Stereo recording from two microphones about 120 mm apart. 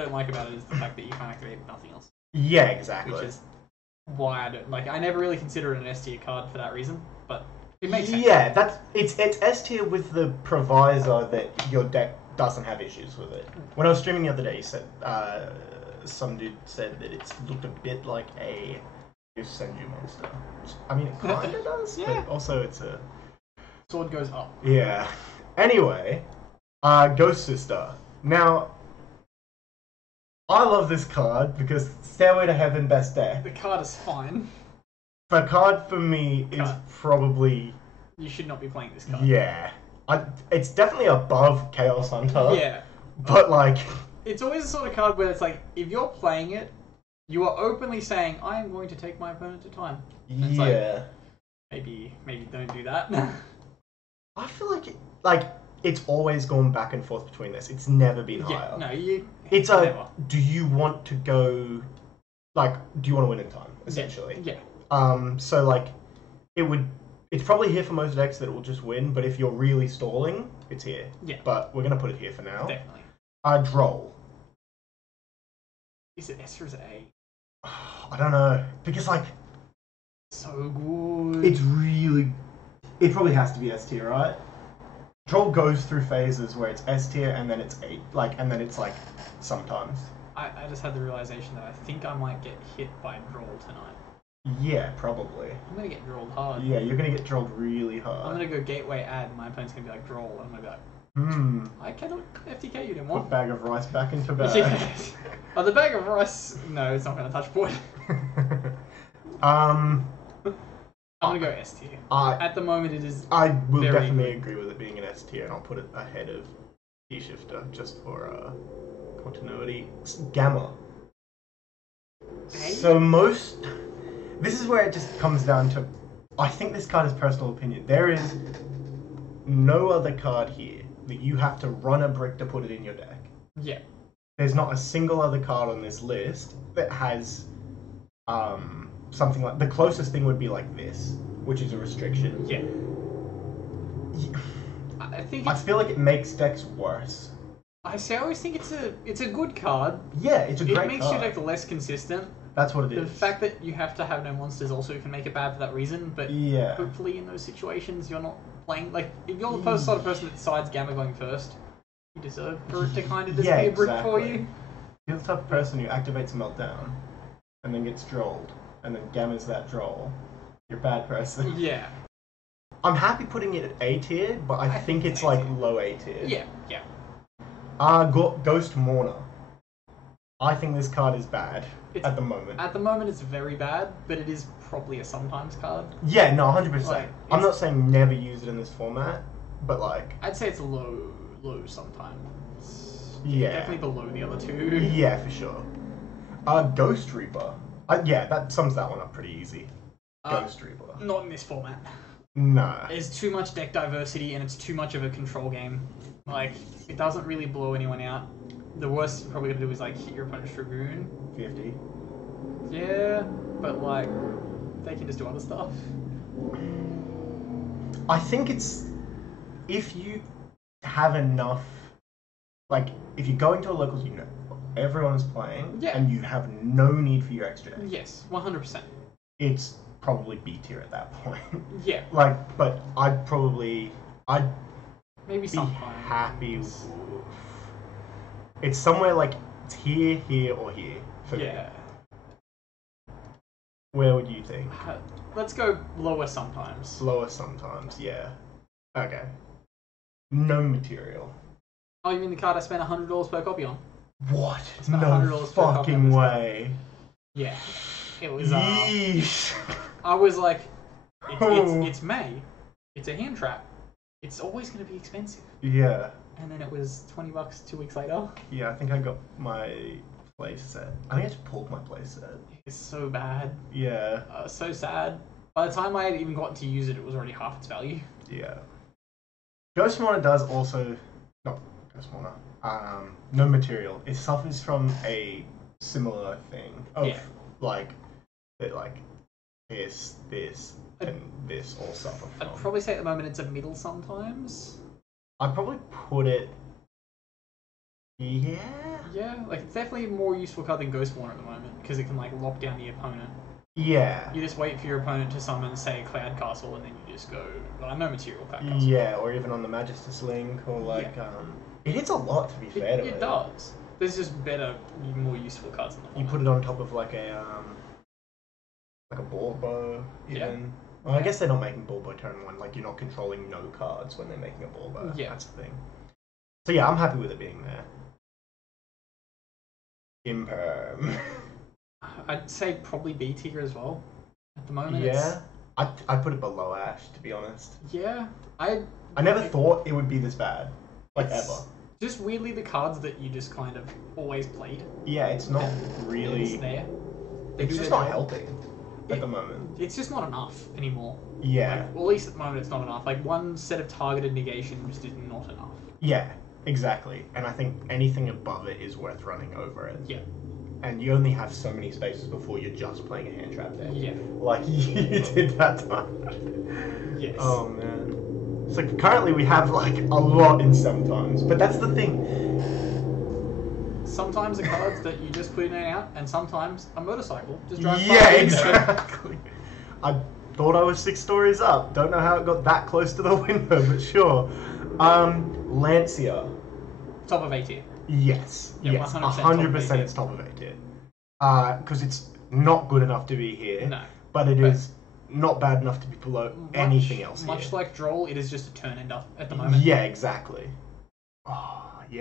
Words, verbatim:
What I like about it is the fact that you can't activate with nothing else. Yeah, exactly. Which is why I don't like. I never really consider it an S tier card for that reason, but it makes sense. Yeah, that's it's it's S tier with the proviso that your deck doesn't have issues with it. When I was streaming the other day, you said uh, some dude said that it looked a bit like a Senju monster. I mean, it kind of does, yeah. But also it's a sword goes up. Yeah. Anyway, uh, Ghost Sister. Now, I love this card because Stairway to Heaven best deck. The card is fine. The card for me card. is probably. You should not be playing this card. Yeah. I, it's definitely above Chaos Hunter. Yeah. But, like... It's always the sort of card where it's like, if you're playing it, you are openly saying, I am going to take my opponent to time. And it's yeah. Like, maybe, maybe don't do that. I feel like, it, like, it's always gone back and forth between this. It's never been yeah, higher. No, you... It's a, never. do you want to go... Like, do you want to win in time, essentially? Yeah. yeah. Um, so, like, it would... It's probably here for most decks that it will just win, but if you're really stalling, it's here. Yeah. But we're going to put it here for now. Definitely. Uh, Droll. Is it S or is it A? I don't know. Because, like... So good. It's really... It probably has to be S tier, right? Droll goes through phases where it's S tier and then it's A. Like, and then it's, like, sometimes. I, I just had the realization that I think I might get hit by Droll tonight. Yeah, probably. I'm gonna get drolled hard. Yeah, you're gonna get drolled really hard. I'm gonna go Gateway Ad, and my opponent's gonna be like, Droll, and I'm gonna be like, hmm. I cannot F T K you anymore. Put Bag of Rice back into bag. Oh, the Bag of Rice, no, it's not gonna touch point. um, I'm gonna go S tier. Uh, At the moment, it is. I will very definitely good. agree with it being an S tier, and I'll put it ahead of T-Shifter just for uh, continuity. Gamma. Hey? So most. This is where it just comes down to, I think this card is personal opinion. There is no other card here that you have to run a brick to put it in your deck. Yeah. There's not a single other card on this list that has um, something like... The closest thing would be like this, which is a restriction. Yeah. yeah. I think I feel like it makes decks worse. I say I always think it's a it's a good card. Yeah, it's a great card. It makes card. your deck less consistent. That's what it is. The fact that you have to have no monsters also can make it bad for that reason, but yeah. hopefully in those situations you're not playing... Like, if you're the sort of person that decides Gamma going first, you deserve for it to kind of just yeah, be a brick exactly. for you. You're the type of person who activates a Meltdown, and then gets drolled, and then Gamma's that droll. You're a bad person. Yeah. I'm happy putting it at A tier, but I, I think, think it's like low A tier. Yeah, yeah. Uh, Go Ghost Mourner. I think this card is bad it's, at the moment. At the moment, it's very bad, but it is probably a sometimes card. Yeah, no, one hundred percent. Like, I'm not saying never use it in this format, but like... I'd say it's a low, low sometimes. Yeah. Definitely below the other two. Yeah, for sure. Uh, Ghost Reaper. Uh, yeah, that sums that one up pretty easy. Ghost uh, Reaper. Not in this format. No. There's too much deck diversity, and it's too much of a control game. Like, it doesn't really blow anyone out. The worst you're probably going to do is, like, hit your opponent's Dragoon. fifty. Yeah, but, like, they can just do other stuff. I think it's... if you have enough, like, if you're going to a locals unit, everyone's playing, yeah. and you have no need for your extra days. Yes, one hundred percent. It's probably B tier at that point. Yeah. Like, but I'd probably, I'd maybe be happy with, it's somewhere like, it's here, here, or here for yeah. me. Where would you think? Uh, let's go lower sometimes. Lower sometimes, yeah. Okay. No material. Oh, you mean the card I spent one hundred dollars per copy on? What? No fucking way. Yeah. It was, um... Yeesh. I was like, it's, oh. it's, it's May. It's a hand trap. It's always going to be expensive. Yeah. And then it was twenty bucks two weeks later. Yeah, I think I got my playset. I think I just pulled my playset. It's so bad. Yeah. Uh, so sad. By the time I had even gotten to use it, it was already half its value. Yeah. Ghost Mourner does also... Not Ghost Mourner. Um, no material. It suffers from a similar thing of, yeah. like, it, like, this, this, I'd, and this all suffer from. I'd probably say at the moment it's a middle sometimes. I'd probably put it... Yeah? Yeah, like, it's definitely a more useful card than Ghost Mourner at the moment, because it can, like, lock down the opponent. Yeah. You just wait for your opponent to summon, say, a Cloud Castle, and then you just go, well, no material pack castle. Yeah, or even on the Magister's Link, or, like, yeah. um... It hits a lot, to be fair it, to it. It does. There's just better, more useful cards in the format. You put it on top of, like, a, um... like a Ball Bow, even. Yeah. Well, yeah. I guess they're not making Ball Bow turn one, like, you're not controlling no cards when they're making a Ball Bow. Yeah. That's the thing. So, yeah, I'm happy with it being there. Imperm. I'd say probably B tier as well. At the moment, yeah. I I put it below Ash, to be honest. Yeah, I. I never I, thought it would be this bad, like ever. Just weirdly the cards that you just kind of always played. Yeah, it's not really. It's there. They it's just not job. helping at it, the moment. It's just not enough anymore. Yeah. Like, well, at least at the moment, it's not enough. Like one set of targeted negations is not enough. Yeah. Exactly, and I think anything above it is worth running over it. Yeah. And you only have so many spaces before you're just playing a hand trap deck. Yeah. Like you did that time. Yes. Oh man. So currently we have like a lot in sometimes, but that's the thing. Sometimes the cards that you just put in and out, and sometimes a motorcycle just drives by. Yeah, exactly. I thought I was six stories up. Don't know how it got that close to the window, but sure. Um, Lancia. Top of A tier. Yes. Yeah, yes. one hundred percent it's top of A tier. Uh, because it's not good enough to be here. No. But it but is not bad enough to be below much, anything else Much here. like Droll, it is just a turn ender at the moment. Yeah, exactly. Oh.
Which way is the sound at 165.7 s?
25° right (ahead or behind).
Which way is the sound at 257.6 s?
25° right (ahead or behind).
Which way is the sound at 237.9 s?
Centre (ahead or behind).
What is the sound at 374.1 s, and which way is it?
Speech, centre (ahead or behind).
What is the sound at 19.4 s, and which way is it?
Speech, centre (ahead or behind).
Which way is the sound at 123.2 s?
Centre (ahead or behind).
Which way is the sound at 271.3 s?
Centre (ahead or behind).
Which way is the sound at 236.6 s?
Centre (ahead or behind).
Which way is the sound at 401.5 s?
15° right (ahead or behind).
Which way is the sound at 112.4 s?
Centre (ahead or behind).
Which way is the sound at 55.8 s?
15° right (ahead or behind).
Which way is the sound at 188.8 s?
15° right (ahead or behind).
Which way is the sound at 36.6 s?
Centre (ahead or behind).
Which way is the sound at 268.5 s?
25° right (ahead or behind).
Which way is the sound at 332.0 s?
5° left (ahead or behind).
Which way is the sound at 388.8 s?
Centre (ahead or behind).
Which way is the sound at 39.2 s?
25° right (ahead or behind).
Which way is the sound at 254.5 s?
Centre (ahead or behind).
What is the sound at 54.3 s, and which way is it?
Speech, 15° right (ahead or behind).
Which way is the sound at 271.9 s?
15° right (ahead or behind).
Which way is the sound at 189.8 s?
Centre (ahead or behind).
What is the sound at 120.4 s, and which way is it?
Speech, centre (ahead or behind).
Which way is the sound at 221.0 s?
Centre (ahead or behind).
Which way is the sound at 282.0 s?
10° right (ahead or behind).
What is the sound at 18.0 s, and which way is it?
Speech, 15° right (ahead or behind).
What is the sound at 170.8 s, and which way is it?
Speech, 15° right (ahead or behind).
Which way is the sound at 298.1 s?
15° right (ahead or behind).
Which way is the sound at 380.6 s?
25° right (ahead or behind).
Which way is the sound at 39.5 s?
15° right (ahead or behind).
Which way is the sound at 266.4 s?
Centre (ahead or behind).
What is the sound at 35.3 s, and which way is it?
Speech, 10° right (ahead or behind).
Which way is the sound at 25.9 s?
Centre (ahead or behind).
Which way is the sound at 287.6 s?
10° right (ahead or behind).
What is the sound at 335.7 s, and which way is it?
A man's voice, 15° right (ahead or behind).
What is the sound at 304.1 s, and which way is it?
Speech, centre (ahead or behind).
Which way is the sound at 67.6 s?
Centre (ahead or behind).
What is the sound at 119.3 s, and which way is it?
Speech, 20° right (ahead or behind).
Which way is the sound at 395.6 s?
25° right (ahead or behind).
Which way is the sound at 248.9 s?
15° right (ahead or behind).